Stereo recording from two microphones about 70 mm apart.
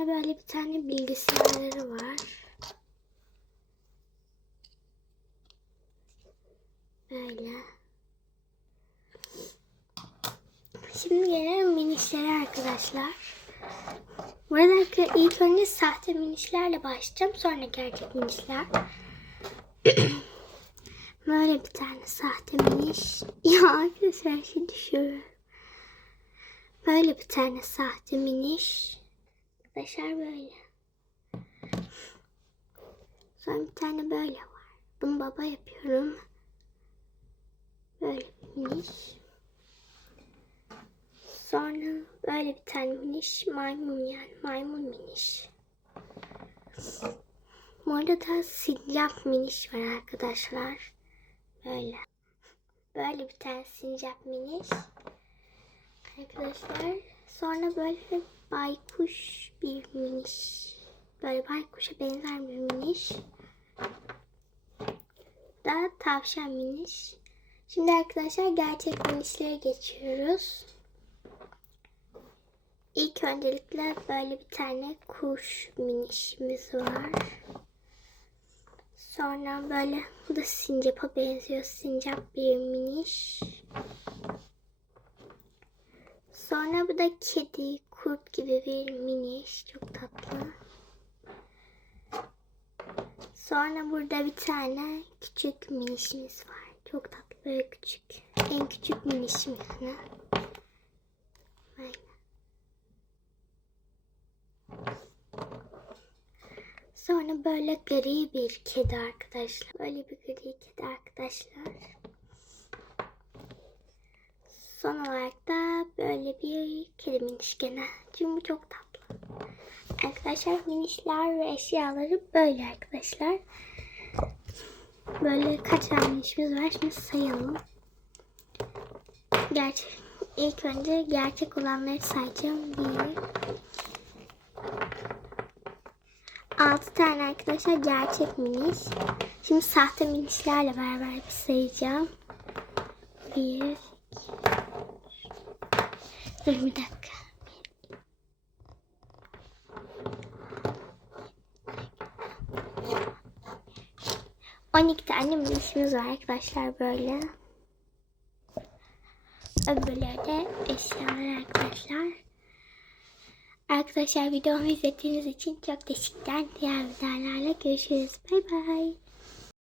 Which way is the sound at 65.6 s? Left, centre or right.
Left.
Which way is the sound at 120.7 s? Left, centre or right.
Left.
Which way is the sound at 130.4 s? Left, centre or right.
Left.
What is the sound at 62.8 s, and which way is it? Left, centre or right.
Speech, left.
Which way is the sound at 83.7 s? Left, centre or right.
Centre.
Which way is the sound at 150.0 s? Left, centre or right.
Centre.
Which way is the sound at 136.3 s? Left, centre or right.
Left.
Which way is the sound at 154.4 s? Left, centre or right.
Left.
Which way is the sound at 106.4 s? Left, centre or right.
Centre.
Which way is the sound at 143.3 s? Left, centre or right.
Left.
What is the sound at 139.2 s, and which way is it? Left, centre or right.
A child's voice, left.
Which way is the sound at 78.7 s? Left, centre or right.
Left.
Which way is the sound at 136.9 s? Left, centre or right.
Left.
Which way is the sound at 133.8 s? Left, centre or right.
Centre.